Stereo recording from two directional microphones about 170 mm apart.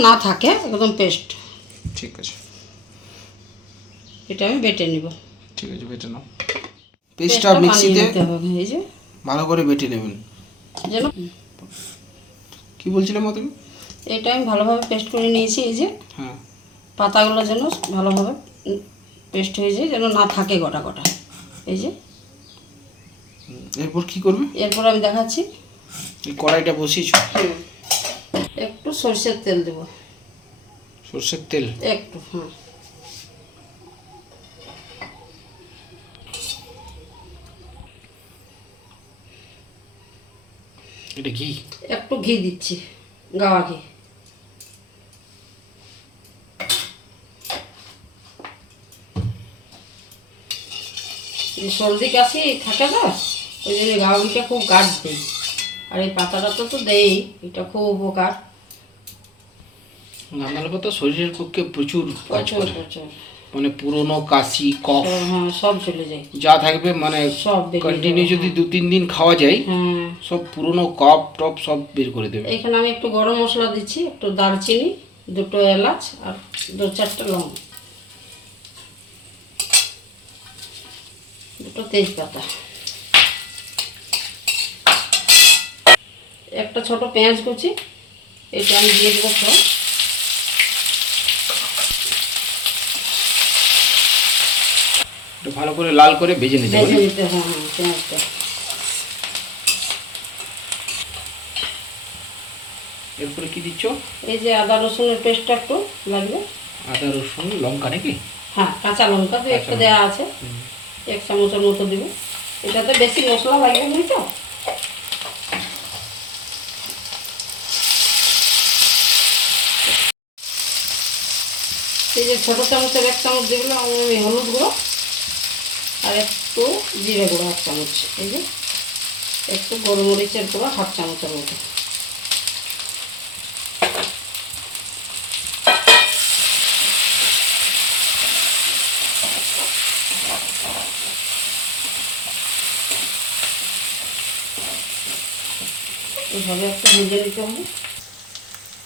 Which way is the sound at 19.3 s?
35° left (ahead or behind).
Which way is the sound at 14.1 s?
30° left (ahead or behind).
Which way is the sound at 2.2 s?
Centre (ahead or behind).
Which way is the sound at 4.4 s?
40° left (ahead or behind).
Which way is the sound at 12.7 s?
Centre (ahead or behind).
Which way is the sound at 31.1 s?
Centre (ahead or behind).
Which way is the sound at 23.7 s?
Centre (ahead or behind).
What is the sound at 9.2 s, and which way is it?
A man's voice, centre (ahead or behind).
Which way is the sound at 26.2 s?
5° right (ahead or behind).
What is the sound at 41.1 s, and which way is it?
Speech, centre (ahead or behind).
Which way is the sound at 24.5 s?
30° left (ahead or behind).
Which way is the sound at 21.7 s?
30° left (ahead or behind).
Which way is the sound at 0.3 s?
30° left (ahead or behind).